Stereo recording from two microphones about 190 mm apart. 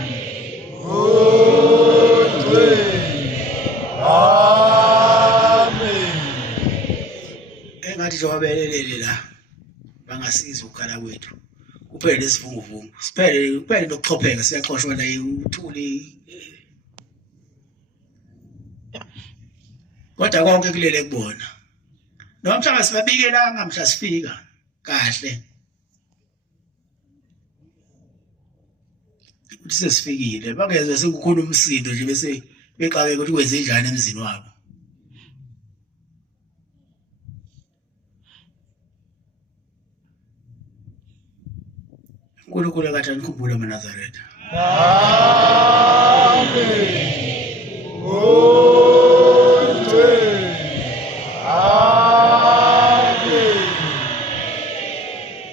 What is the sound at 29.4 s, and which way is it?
A man's voice, 40° left (ahead or behind).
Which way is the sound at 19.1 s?
5° left (ahead or behind).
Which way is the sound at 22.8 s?
35° left (ahead or behind).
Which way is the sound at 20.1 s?
50° left (ahead or behind).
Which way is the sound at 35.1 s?
Centre (ahead or behind).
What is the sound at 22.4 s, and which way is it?
A man's voice, 50° left (ahead or behind).